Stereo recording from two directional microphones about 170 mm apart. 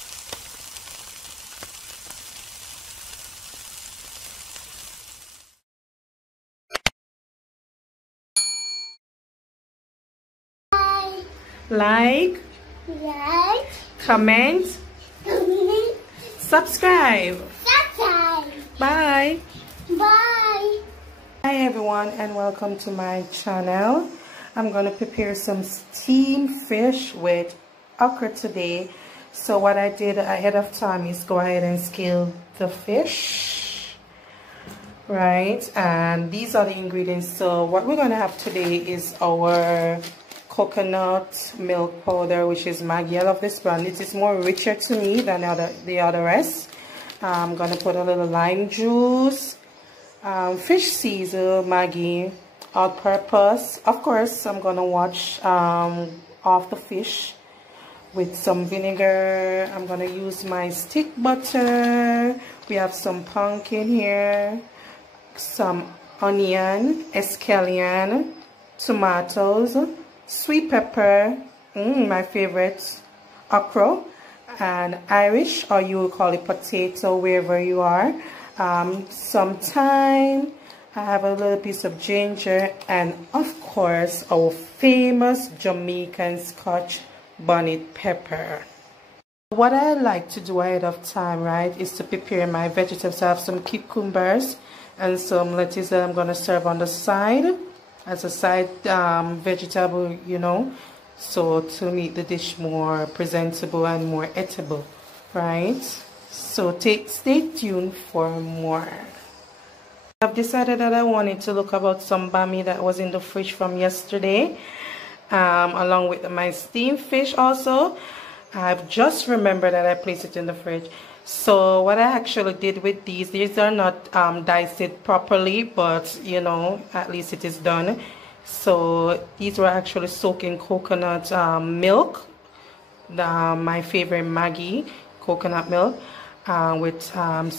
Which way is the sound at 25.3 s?
15° left (ahead or behind).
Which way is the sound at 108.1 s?
5° left (ahead or behind).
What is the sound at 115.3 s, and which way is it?
Speech, 5° left (ahead or behind).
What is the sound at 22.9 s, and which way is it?
A woman's voice, 5° right (ahead or behind).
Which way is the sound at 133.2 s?
5° left (ahead or behind).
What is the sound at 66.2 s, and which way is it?
Speech, 5° right (ahead or behind).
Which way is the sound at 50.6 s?
15° right (ahead or behind).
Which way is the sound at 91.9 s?
Centre (ahead or behind).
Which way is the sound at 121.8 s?
10° left (ahead or behind).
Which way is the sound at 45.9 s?
15° right (ahead or behind).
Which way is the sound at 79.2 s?
15° right (ahead or behind).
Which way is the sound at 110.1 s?
Centre (ahead or behind).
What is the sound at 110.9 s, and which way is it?
Speech, centre (ahead or behind).